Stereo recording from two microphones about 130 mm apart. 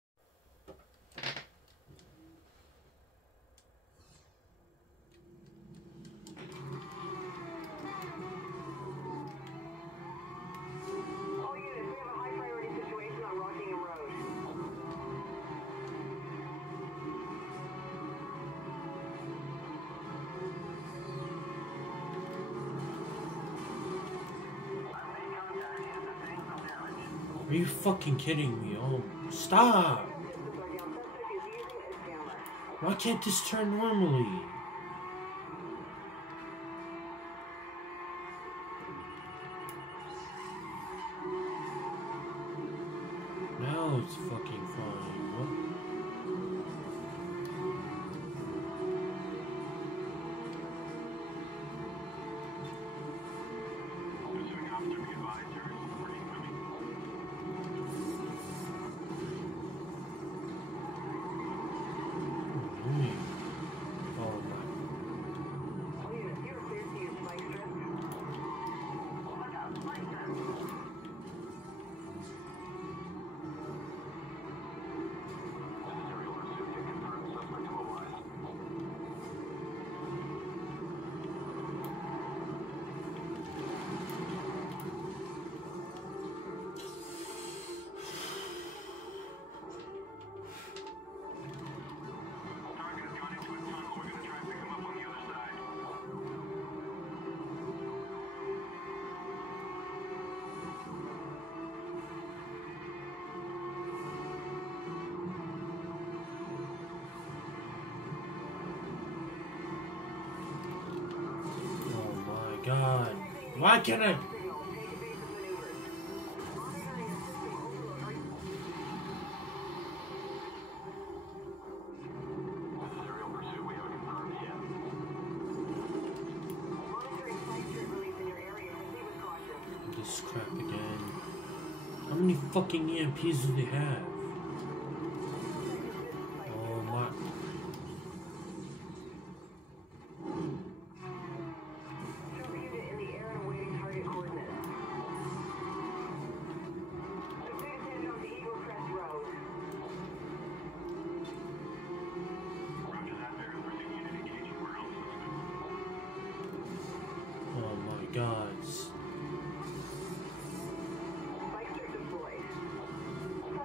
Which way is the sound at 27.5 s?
65° left (ahead or behind).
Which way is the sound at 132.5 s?
70° left (ahead or behind).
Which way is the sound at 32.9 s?
60° left (ahead or behind).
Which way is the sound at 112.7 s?
75° left (ahead or behind).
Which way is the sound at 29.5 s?
65° left (ahead or behind).